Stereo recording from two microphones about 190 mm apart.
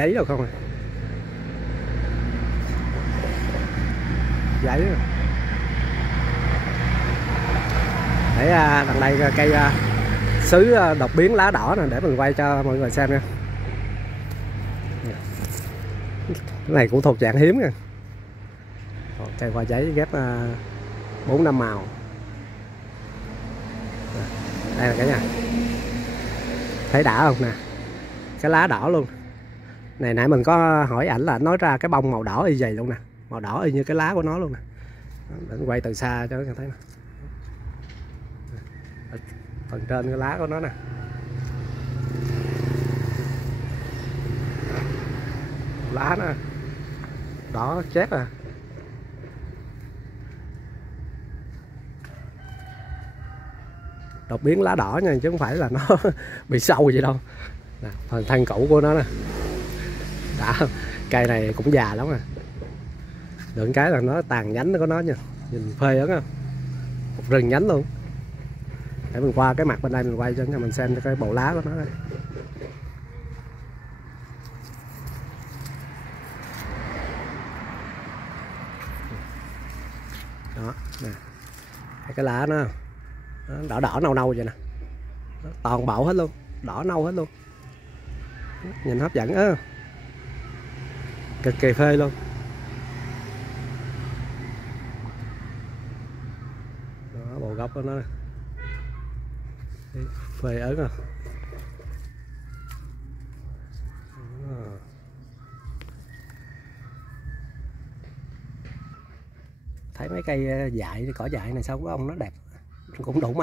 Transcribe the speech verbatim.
Giấy rồi không à? Giấy rồi. Để đằng đây cây sứ đột biến lá đỏ nè, để mình quay cho mọi người xem nha. Cái này cũng thuộc dạng hiếm nha. Cây hoa giấy ghép bốn năm màu. Đây là cả nhà, thấy đã không nè, cái lá đỏ luôn này. Nãy mình có hỏi ảnh là nói ra cái bông màu đỏ y vậy luôn nè, màu đỏ y như cái lá của nó luôn nè. Để quay từ xa cho các bạn thấy nè, phần trên cái lá của nó nè. Lá nè đỏ chét à. Đột biến lá đỏ nha, chứ không phải là nó bị sâu gì đâu nè. Phần thân cũ của nó nè, đã cây này cũng già lắm à. Được cái là nó tàn nhánh của nó nha, nhìn phê lắm không, một rừng nhánh luôn. Để mình qua cái mặt bên đây mình quay cho mình xem cái bộ lá của nó đây. Đó nè, cái lá nó đỏ đỏ nâu nâu vậy nè, toàn bộ hết luôn, đỏ nâu hết luôn, nhìn hấp dẫn á, cực kỳ phê luôn. Đó, bộ gốc của nó nè, phê ớn à. Thấy mấy cây dại, cỏ dại này sao có ông nó đẹp, cũng đủ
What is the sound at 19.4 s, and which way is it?
Speech, 20° left (ahead or behind).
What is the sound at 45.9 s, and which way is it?
Speech, centre (ahead or behind).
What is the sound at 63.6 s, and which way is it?
Speech, 5° left (ahead or behind).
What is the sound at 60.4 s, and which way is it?
Speech, 5° left (ahead or behind).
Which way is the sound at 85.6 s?
5° left (ahead or behind).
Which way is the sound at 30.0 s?
10° left (ahead or behind).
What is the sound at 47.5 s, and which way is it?
Speech, 5° left (ahead or behind).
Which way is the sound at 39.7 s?
5° right (ahead or behind).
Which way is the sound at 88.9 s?
5° left (ahead or behind).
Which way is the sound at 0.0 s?
5° left (ahead or behind).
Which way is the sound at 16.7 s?
10° left (ahead or behind).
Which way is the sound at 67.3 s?
5° left (ahead or behind).